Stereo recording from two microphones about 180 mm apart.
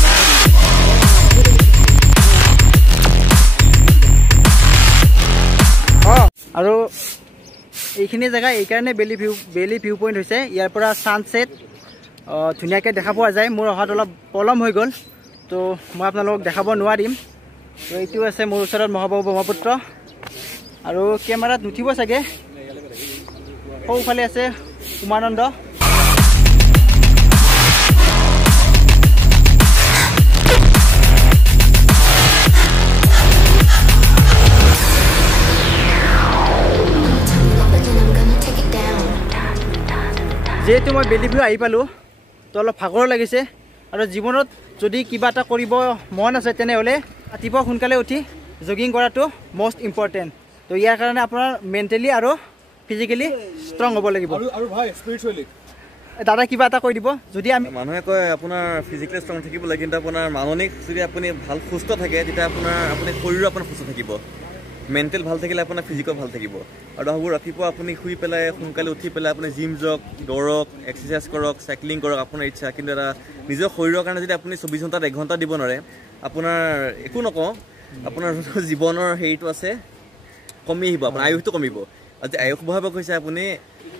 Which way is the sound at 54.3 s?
30° right (ahead or behind).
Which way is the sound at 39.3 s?
Centre (ahead or behind).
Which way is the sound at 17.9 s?
15° right (ahead or behind).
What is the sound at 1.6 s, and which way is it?
Music, centre (ahead or behind).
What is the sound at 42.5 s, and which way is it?
Speech, centre (ahead or behind).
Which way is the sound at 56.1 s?
5° right (ahead or behind).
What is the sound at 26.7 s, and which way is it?
Music, centre (ahead or behind).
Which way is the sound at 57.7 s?
15° right (ahead or behind).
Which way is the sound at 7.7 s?
5° right (ahead or behind).